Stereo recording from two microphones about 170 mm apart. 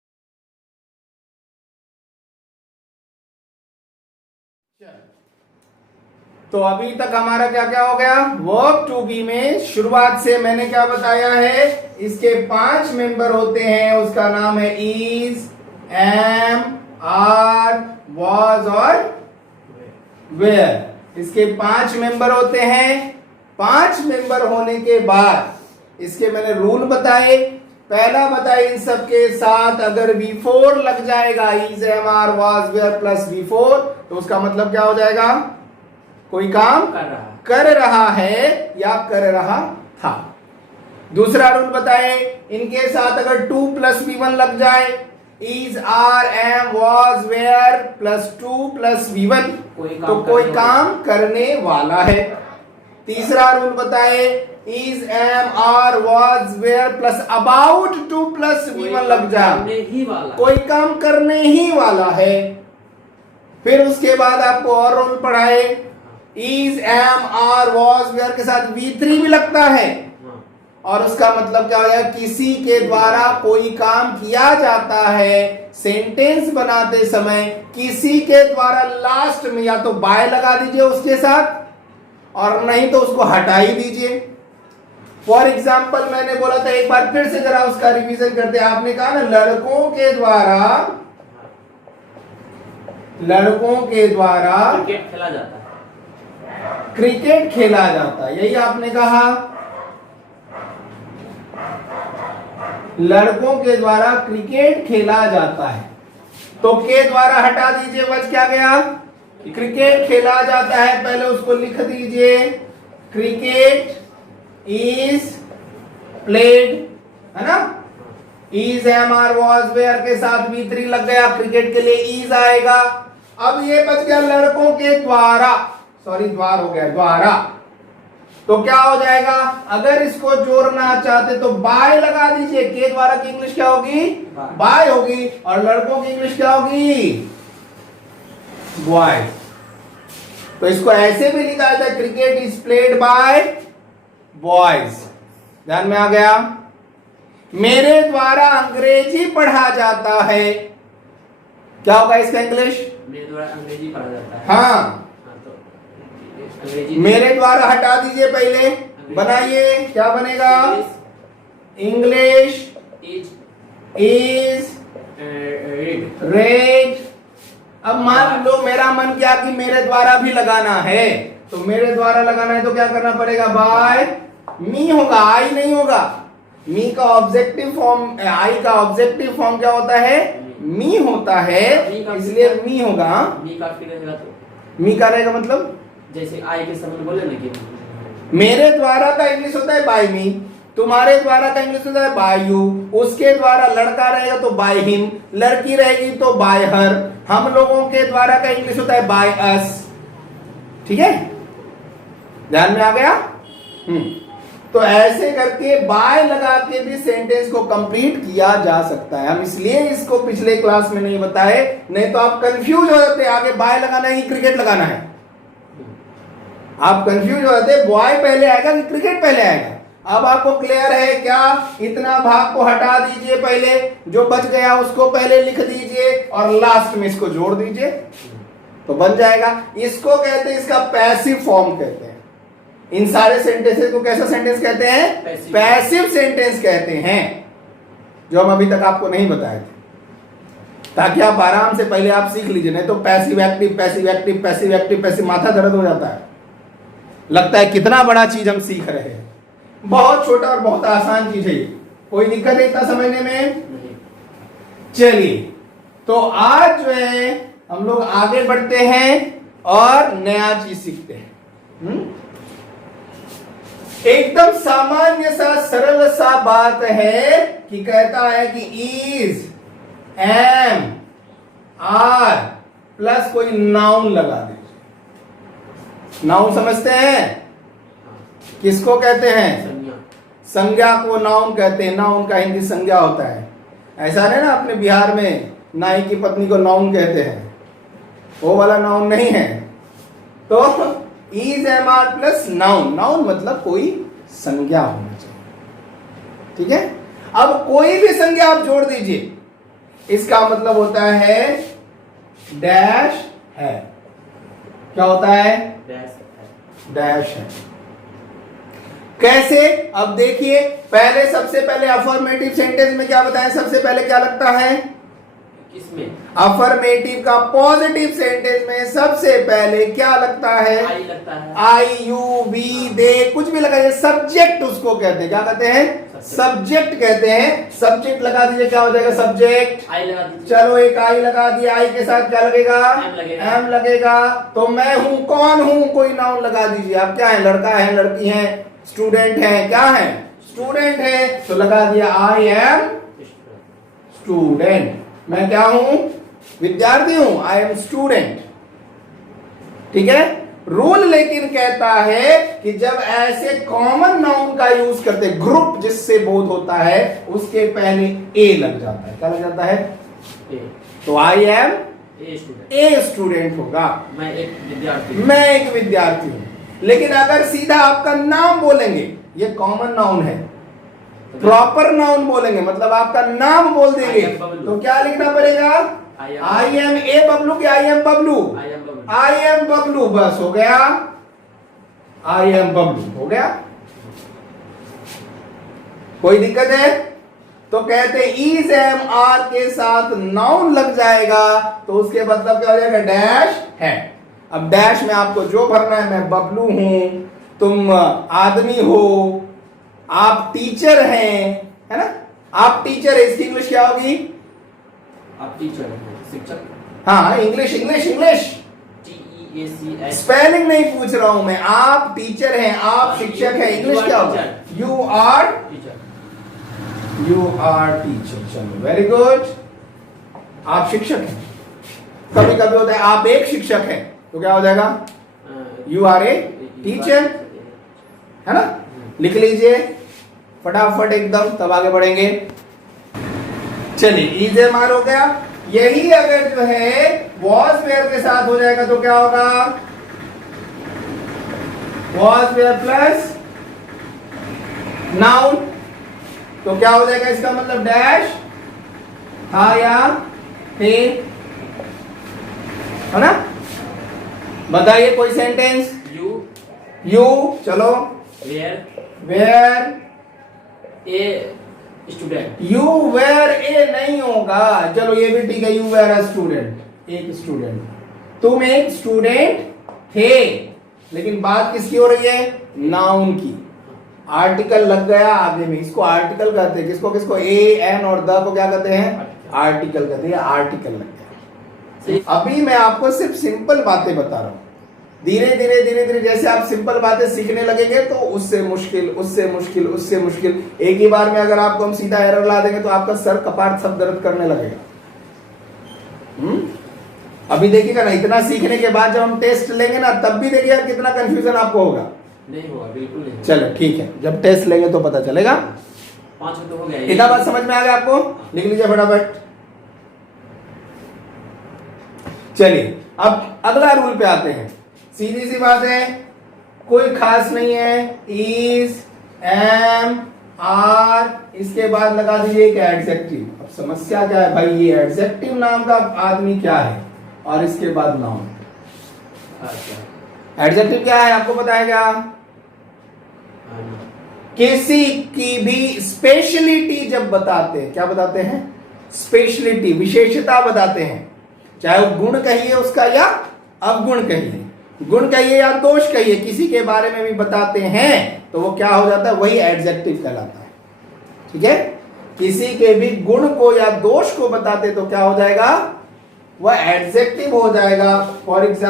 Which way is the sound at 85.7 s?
15° left (ahead or behind).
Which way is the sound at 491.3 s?
15° left (ahead or behind).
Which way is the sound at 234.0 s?
15° left (ahead or behind).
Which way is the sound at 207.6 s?
20° left (ahead or behind).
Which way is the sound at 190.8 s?
10° left (ahead or behind).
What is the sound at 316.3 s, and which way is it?
Speech, 15° left (ahead or behind).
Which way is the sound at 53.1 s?
20° left (ahead or behind).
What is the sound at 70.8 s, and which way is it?
Speech, 20° left (ahead or behind).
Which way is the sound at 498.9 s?
20° left (ahead or behind).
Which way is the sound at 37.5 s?
Centre (ahead or behind).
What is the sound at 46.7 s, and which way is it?
A man's voice, 15° left (ahead or behind).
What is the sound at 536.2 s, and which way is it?
Speech, 10° left (ahead or behind).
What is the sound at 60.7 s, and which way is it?
A man's voice, 15° left (ahead or behind).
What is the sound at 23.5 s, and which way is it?
A woman's voice, 20° left (ahead or behind).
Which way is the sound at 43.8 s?
10° left (ahead or behind).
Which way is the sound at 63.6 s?
20° left (ahead or behind).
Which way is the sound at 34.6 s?
5° left (ahead or behind).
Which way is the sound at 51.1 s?
20° left (ahead or behind).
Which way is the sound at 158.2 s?
20° left (ahead or behind).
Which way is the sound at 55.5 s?
15° left (ahead or behind).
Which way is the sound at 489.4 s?
15° left (ahead or behind).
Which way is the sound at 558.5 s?
15° left (ahead or behind).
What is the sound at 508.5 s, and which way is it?
Speech, 15° left (ahead or behind).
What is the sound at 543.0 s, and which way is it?
A man's voice, 20° left (ahead or behind).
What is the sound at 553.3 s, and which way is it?
A man's voice, 10° left (ahead or behind).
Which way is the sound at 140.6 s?
15° left (ahead or behind).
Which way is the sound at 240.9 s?
15° left (ahead or behind).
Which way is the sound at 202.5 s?
10° left (ahead or behind).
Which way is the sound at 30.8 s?
10° left (ahead or behind).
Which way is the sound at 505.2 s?
Centre (ahead or behind).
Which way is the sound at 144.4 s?
Centre (ahead or behind).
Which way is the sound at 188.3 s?
15° left (ahead or behind).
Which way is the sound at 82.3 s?
20° left (ahead or behind).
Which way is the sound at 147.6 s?
Centre (ahead or behind).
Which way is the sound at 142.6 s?
Centre (ahead or behind).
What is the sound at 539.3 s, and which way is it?
Speech, 10° left (ahead or behind).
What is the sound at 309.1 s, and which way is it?
Speech, 15° left (ahead or behind).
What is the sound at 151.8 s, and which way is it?
Speech, 15° left (ahead or behind).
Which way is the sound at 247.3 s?
5° left (ahead or behind).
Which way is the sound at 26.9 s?
25° left (ahead or behind).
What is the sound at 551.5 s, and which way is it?
A man's voice, 20° left (ahead or behind).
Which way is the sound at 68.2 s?
15° left (ahead or behind).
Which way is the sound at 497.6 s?
10° left (ahead or behind).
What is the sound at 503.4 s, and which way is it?
Speech, 15° left (ahead or behind).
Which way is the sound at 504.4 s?
10° right (ahead or behind).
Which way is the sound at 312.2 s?
20° left (ahead or behind).